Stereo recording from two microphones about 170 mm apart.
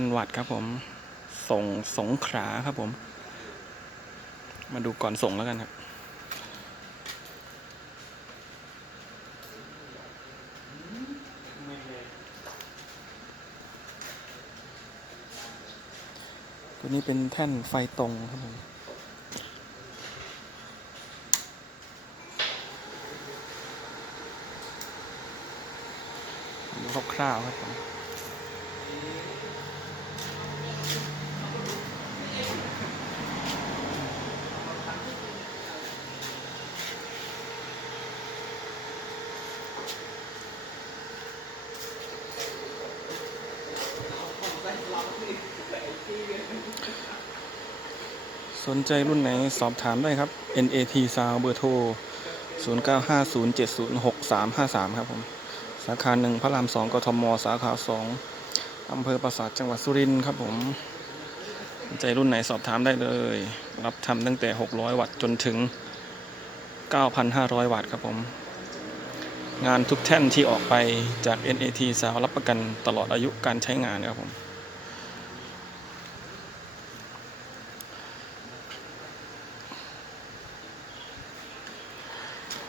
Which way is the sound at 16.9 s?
25° left (ahead or behind).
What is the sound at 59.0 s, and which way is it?
Speech, 5° left (ahead or behind).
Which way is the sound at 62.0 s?
Centre (ahead or behind).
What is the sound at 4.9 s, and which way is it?
Speech, centre (ahead or behind).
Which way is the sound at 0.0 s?
Centre (ahead or behind).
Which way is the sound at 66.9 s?
Centre (ahead or behind).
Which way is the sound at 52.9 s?
Centre (ahead or behind).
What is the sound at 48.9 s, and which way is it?
Speech, 5° left (ahead or behind).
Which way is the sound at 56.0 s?
5° left (ahead or behind).